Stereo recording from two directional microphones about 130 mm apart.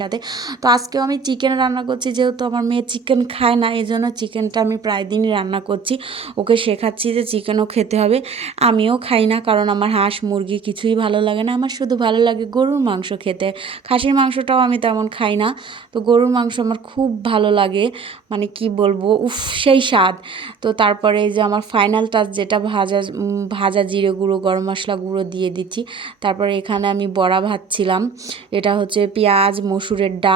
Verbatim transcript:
সাথে। তো আজকেও আমি চিকেন রান্না করছি, যেহেতু আমার মেয়ে চিকেন খায় না, এই জন্য চিকেনটা আমি প্রায় দিনই রান্না করছি। ওকে শেখাচ্ছি যে চিকেনও খেতে হবে। আমিও খাই না, কারণ আমার হাঁস মুরগি কিছুই ভালো লাগে না। আমার শুধু ভালো লাগে গরুর মাংস খেতে। খাসির মাংসটাও আমি তেমন খাই না, তো গরুর মাংস আমার খুব ভালো লাগে, মানে কি বলবো, উফ সেই স্বাদ। তো তারপরে এই যে আমার ফাইনাল টাচ যেটা ভাজা ভাজা জিরে গুঁড়ো গরম মশলা গুঁড়ো দিয়ে দিচ্ছি। তারপরে এখানে আমি বড়া ভাজছিলাম, এটা হচ্ছে পেঁয়াজ মসুরের ডাল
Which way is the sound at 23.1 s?
25° right (ahead or behind).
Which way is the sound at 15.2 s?
40° right (ahead or behind).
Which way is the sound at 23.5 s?
40° right (ahead or behind).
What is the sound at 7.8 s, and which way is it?
A woman's voice, 55° right (ahead or behind).